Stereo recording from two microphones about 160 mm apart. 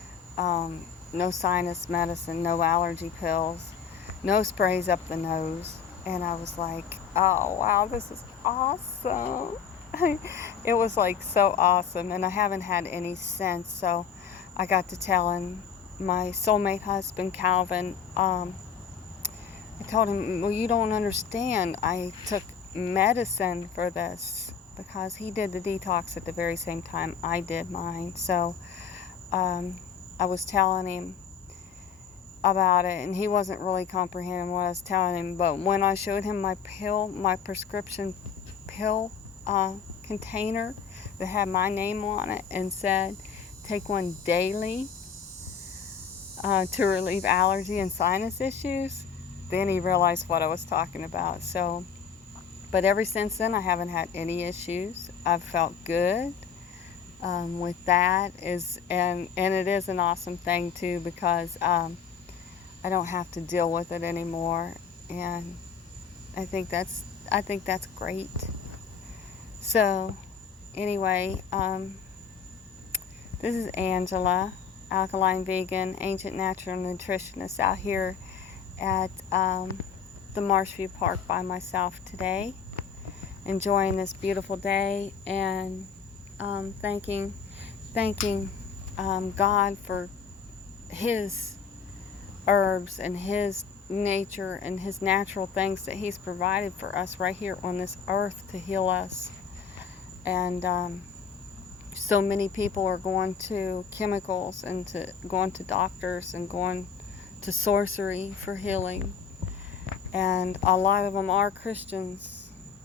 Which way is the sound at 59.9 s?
55° left (ahead or behind).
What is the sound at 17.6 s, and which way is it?
Speech, 50° left (ahead or behind).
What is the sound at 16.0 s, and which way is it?
Speech, 60° left (ahead or behind).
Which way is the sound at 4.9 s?
60° left (ahead or behind).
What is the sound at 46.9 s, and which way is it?
Speech, 80° left.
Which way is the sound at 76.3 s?
60° left (ahead or behind).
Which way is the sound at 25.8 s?
60° left (ahead or behind).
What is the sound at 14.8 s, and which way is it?
Speech, 15° right (ahead or behind).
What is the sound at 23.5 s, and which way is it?
Speech, 60° left (ahead or behind).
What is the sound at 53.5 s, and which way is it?
Speech, 65° left (ahead or behind).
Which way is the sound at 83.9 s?
85° left.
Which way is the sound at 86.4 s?
10° right (ahead or behind).